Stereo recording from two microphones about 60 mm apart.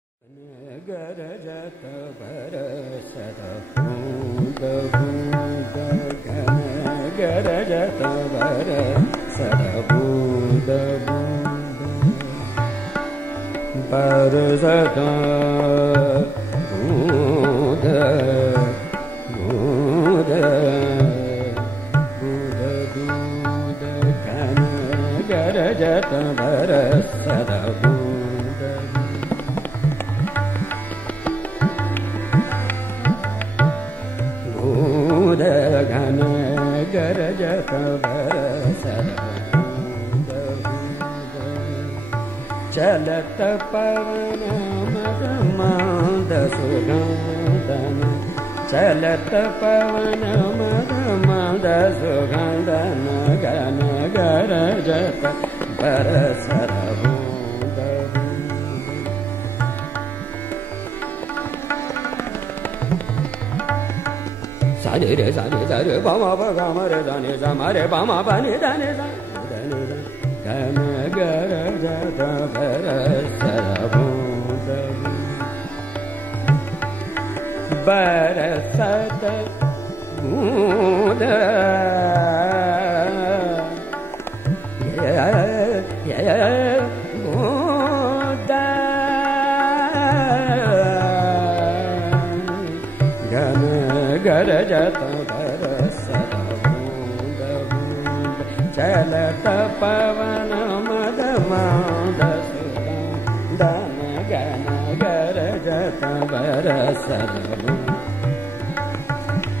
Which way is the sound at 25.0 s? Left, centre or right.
Left.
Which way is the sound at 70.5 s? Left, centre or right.
Left.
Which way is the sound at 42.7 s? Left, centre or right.
Left.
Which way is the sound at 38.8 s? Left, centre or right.
Left.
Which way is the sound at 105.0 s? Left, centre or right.
Left.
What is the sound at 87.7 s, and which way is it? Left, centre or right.
Music, left.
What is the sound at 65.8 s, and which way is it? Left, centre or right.
Music, left.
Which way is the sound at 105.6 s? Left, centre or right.
Left.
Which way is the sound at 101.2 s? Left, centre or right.
Left.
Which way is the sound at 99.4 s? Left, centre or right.
Left.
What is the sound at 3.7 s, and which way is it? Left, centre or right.
Music, left.